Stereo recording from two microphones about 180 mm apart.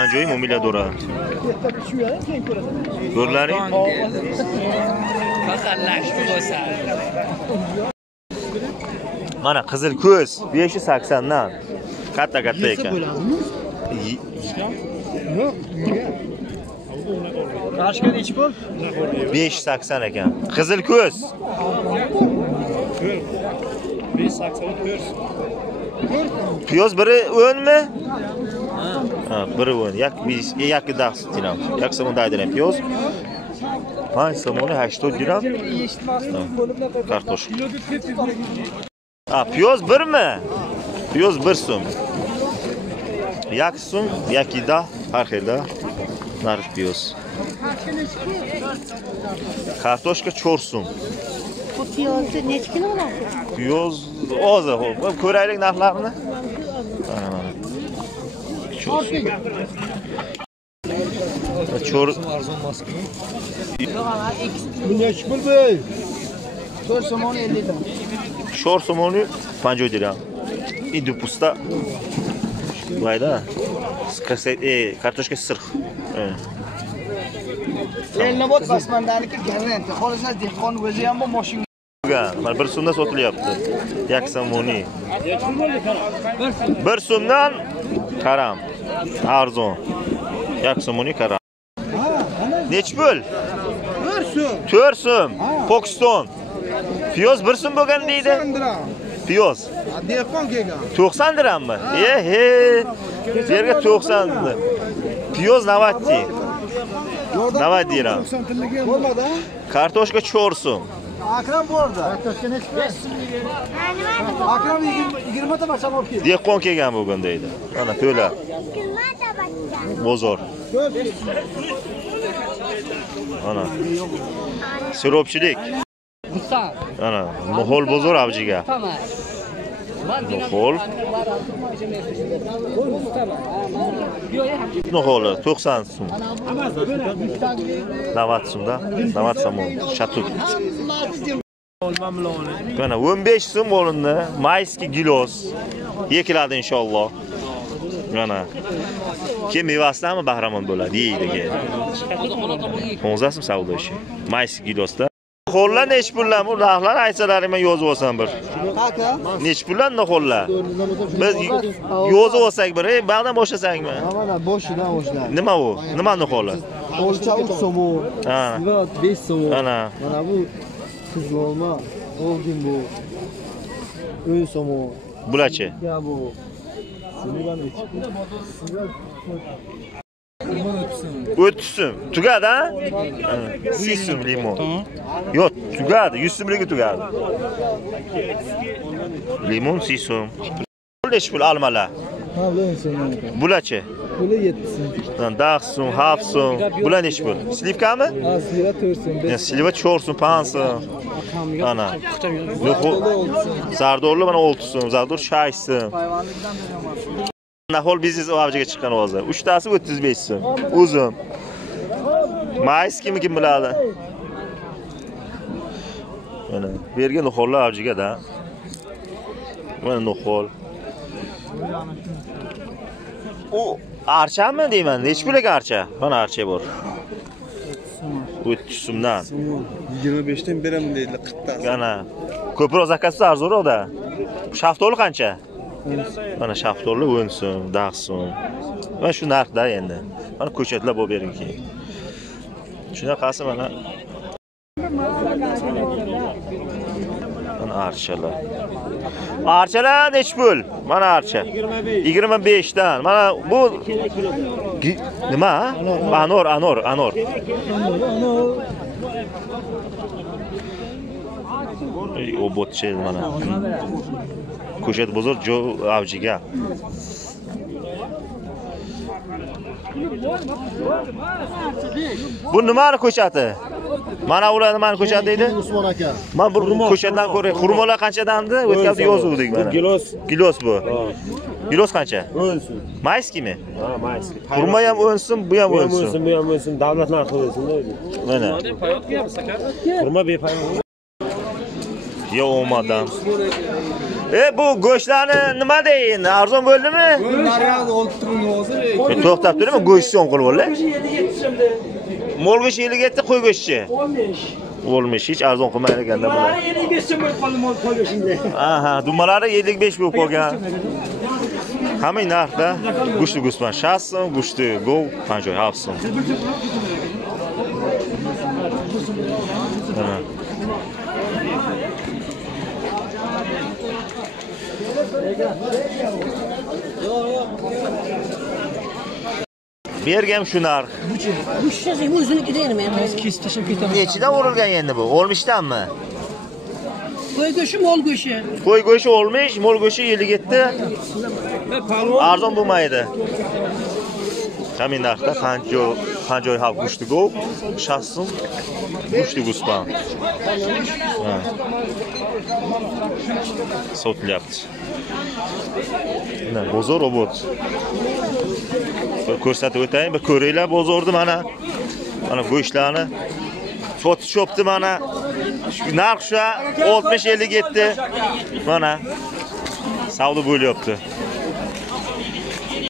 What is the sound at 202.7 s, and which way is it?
A man's voice, 40° left (ahead or behind).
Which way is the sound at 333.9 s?
20° right (ahead or behind).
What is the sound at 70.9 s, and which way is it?
Speech, 10° right (ahead or behind).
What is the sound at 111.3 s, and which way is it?
Speech, 15° left (ahead or behind).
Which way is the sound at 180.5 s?
55° right (ahead or behind).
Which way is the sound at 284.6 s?
20° right (ahead or behind).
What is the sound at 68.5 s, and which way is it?
Speech, 5° right (ahead or behind).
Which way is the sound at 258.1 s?
35° left (ahead or behind).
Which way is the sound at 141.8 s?
10° right (ahead or behind).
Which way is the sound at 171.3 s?
40° left (ahead or behind).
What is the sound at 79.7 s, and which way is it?
Speech, 15° left (ahead or behind).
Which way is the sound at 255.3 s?
5° right (ahead or behind).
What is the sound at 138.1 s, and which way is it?
Speech, 10° right (ahead or behind).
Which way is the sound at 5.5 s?
45° right (ahead or behind).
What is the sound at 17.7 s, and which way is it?
Speech, 35° left (ahead or behind).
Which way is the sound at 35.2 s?
10° right (ahead or behind).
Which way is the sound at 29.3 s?
5° right (ahead or behind).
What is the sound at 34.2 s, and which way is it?
Speech, 30° right (ahead or behind).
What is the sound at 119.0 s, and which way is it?
Speech, 35° left (ahead or behind).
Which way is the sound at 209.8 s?
25° right (ahead or behind).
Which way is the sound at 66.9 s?
30° left (ahead or behind).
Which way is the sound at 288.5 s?
65° right (ahead or behind).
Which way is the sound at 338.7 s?
15° right (ahead or behind).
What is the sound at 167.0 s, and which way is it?
Speech, 45° left (ahead or behind).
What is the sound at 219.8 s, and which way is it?
Speech, 5° right (ahead or behind).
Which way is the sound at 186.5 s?
15° right (ahead or behind).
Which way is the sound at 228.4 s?
5° right (ahead or behind).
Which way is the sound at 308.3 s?
5° right (ahead or behind).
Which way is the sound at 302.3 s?
Centre (ahead or behind).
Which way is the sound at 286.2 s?
30° left (ahead or behind).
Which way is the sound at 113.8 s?
10° left (ahead or behind).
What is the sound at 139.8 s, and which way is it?
A man's voice, 10° right (ahead or behind).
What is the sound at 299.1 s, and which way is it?
A man's voice, 15° right (ahead or behind).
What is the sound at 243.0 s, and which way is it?
Speech, centre (ahead or behind).